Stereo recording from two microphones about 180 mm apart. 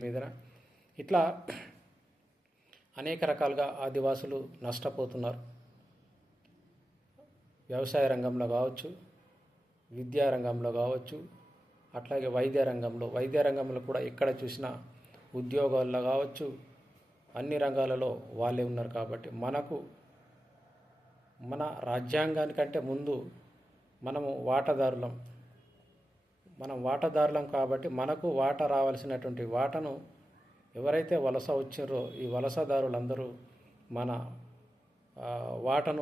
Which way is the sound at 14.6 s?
Centre (ahead or behind).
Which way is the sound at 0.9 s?
Centre (ahead or behind).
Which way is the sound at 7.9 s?
Centre (ahead or behind).